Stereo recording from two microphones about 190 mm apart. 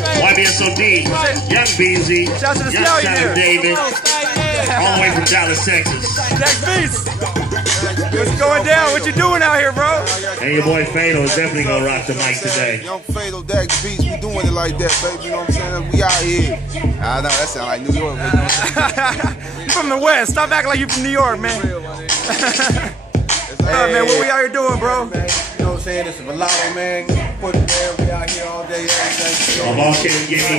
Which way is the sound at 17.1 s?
Centre (ahead or behind).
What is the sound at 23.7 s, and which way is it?
Speech, 5° left (ahead or behind).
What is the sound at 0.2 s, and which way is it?
Speech, 50° left (ahead or behind).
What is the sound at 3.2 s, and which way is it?
Speech, 55° left (ahead or behind).